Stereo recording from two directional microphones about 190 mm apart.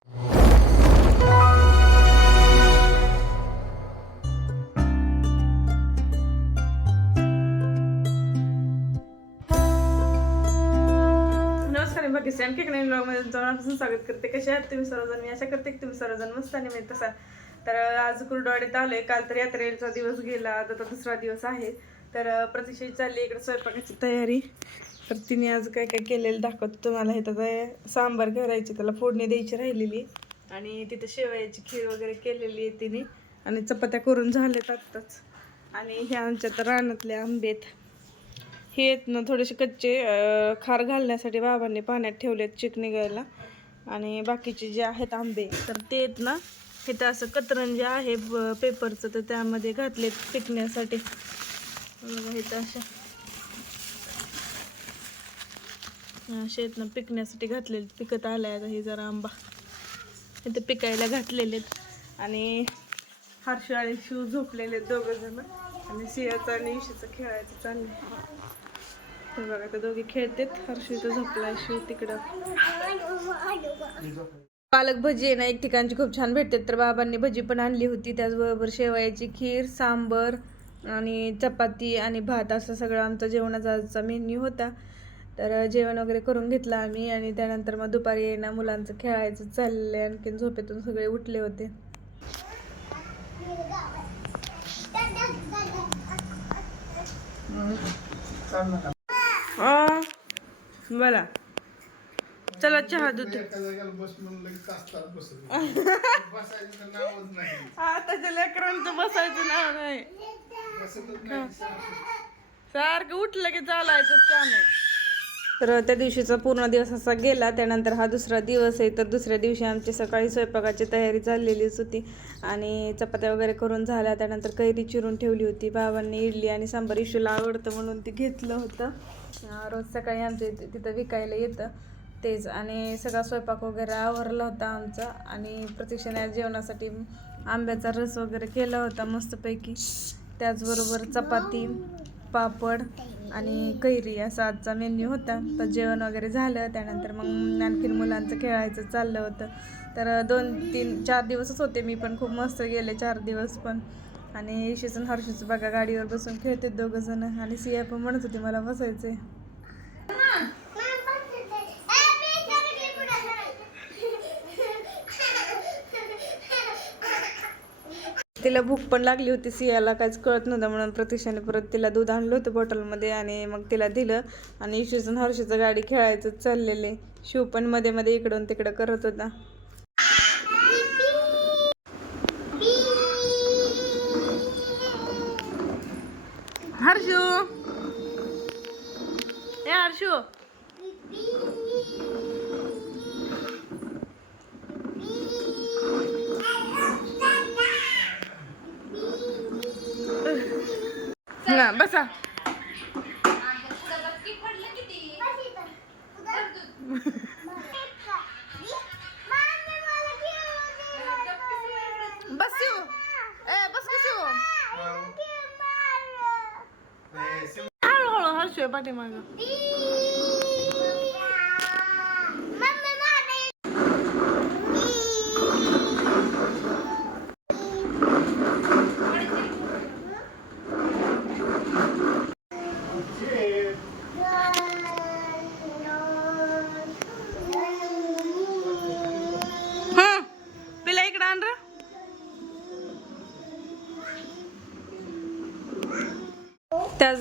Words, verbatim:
बाकी सेम की नवीन ब्लॉगमध्ये तुमचं मनापासून स्वागत करते. कशा आहात तुम्ही सर्वजण? मी आशा करते की तुम्ही सर्वजण मस्त आणि मी तसा. तर आज कुर्डवाडीत आलो आहे. काल तर यात्रेचा दिवस गेला, आता दुसरा दिवस आहे. तर प्रतीक्षा चालली इकडे स्वयंपाकाची तयारी. तर तिने आज काय काय केलेलं दाखवतो तुम्हाला. हे तर सांबार करायची, त्याला फोडणी द्यायची राहिलेली, आणि तिथं शेवयाची खीर वगैरे केलेली आहे तिने, आणि चपात्या करून झाल्यात आत्ताच. आणि हे आमच्या तर रानातले आंबेत हे आहेत ना, थोडेसे कच्चे खार घालण्यासाठी बाबांनी पाण्यात ठेवलेत चिक निघायला. आणि बाकीचे जे आहेत आंबे तर ते आहेत ना, हे तर असं कतरण जे आहे पेपरचं तर त्यामध्ये घातलेत पिकण्यासाठी. बघा हे तर अशा असे आहेत ना, पिकण्यासाठी घातलेले, पिकत आलाय आता हे जरा आंबा इथं पिकायला घातलेलेत. आणि हर्षू आणि शिव झोपलेले दोघं जण, आणि सिंहाचं आणि इशीचं खेळायचं चाललंय. तर बघा तर दोघे खेळतेत. हर्षू इथं झोपलाय, शिव तिकडं. पालक भजी आहे ना, एक ठिकाणची खूप छान भेटतात. तर बाबांनी भजी पण आणली होती, त्याचबरोबर शेवयाची खीर, सांबर आणि चपाती आणि भात, असं सगळं आमचा जेवणाचा आजचा मेन्यू होता. तर जेवण वगैरे करून घेतलं आम्ही, आणि त्यानंतर मग दुपारी आहे ना मुलांचं खेळायचं चाललंय. आणखीन झोपेतून सगळे उठले होते. बोला चला चहा दूध. आताच्या लेकरांचं बसायचं नाव नाही, सारखं उठलं की चालायचंच काम आहे. तर त्या दिवशीचा पूर्ण दिवस असा गेला. त्यानंतर हा दुसरा दिवस आहे. तर दुसऱ्या दिवशी आमची सकाळी स्वयंपाकाची तयारी चाललेलीच होती, आणि चपात्या वगैरे करून झाल्या. त्यानंतर कैरी चिरून ठेवली होती. बाबांनी इडली आणि सांबार इशूला आवडतं म्हणून ते घेतलं होतं. रोज सकाळी आमच्या तिथं विकायला येतं तेच. आणि सगळा स्वयंपाक वगैरे आवरला होता आमचा. आणि प्रतीक्षाने जेवणासाठी आंब्याचा रस वगैरे केला होता मस्तपैकी. त्याचबरोबर चपाती, पापड आणि कैरी असा आजचा मेन्यू होता. तर जेवण वगैरे झालं. त्यानंतर मग आणखीन मुलांचं खेळायचं चाललं होतं. तर दोन तीन चार दिवसच होते मी पण, खूप मस्त गेले चार दिवस पण. आणि इशीचं हर्षूचं बघा गाडीवर बसून खेळते दोघं जण. आणि सिया पण म्हणत होती मला बसायचंय. तिला भूक पण लागली होती सियाला, काहीच कळत नव्हतं, म्हणून प्रतीक्षाने परत तिला दूध आणलं होतं बॉटलमध्ये, आणि मग तिला दिलं. आणि इशीचं हर्षूचं गाडी खेळायचं चाललेले. शिव पण मध्ये मध्ये इकडून तिकडं करत होता. हर्षू ए हर्षू ना बसा. बस शिव ए बस का शिव. हळूहळू हर्षू पाठी माग. त्याच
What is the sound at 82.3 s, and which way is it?
A woman's voice, 25° right (ahead or behind).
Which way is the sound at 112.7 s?
Centre (ahead or behind).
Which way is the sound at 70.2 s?
5° right (ahead or behind).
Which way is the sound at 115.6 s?
10° right (ahead or behind).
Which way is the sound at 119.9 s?
10° right (ahead or behind).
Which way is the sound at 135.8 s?
15° right (ahead or behind).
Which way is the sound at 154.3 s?
15° right (ahead or behind).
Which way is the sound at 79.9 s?
20° right (ahead or behind).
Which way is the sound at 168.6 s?
10° right (ahead or behind).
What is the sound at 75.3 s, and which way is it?
A woman's voice, 20° right (ahead or behind).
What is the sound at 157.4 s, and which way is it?
Speech, 15° right (ahead or behind).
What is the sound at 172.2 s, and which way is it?
Speech, 15° right (ahead or behind).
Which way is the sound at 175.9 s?
30° right (ahead or behind).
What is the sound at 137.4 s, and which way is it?
A woman's voice, 5° right (ahead or behind).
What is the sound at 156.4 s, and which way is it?
Speech, 30° right (ahead or behind).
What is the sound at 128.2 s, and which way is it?
Speech, 40° right (ahead or behind).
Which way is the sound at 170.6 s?
5° right (ahead or behind).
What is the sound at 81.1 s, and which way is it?
A woman's voice, 55° right (ahead or behind).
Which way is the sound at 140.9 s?
10° right (ahead or behind).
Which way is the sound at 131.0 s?
15° right (ahead or behind).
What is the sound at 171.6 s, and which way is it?
Speech, 30° right (ahead or behind).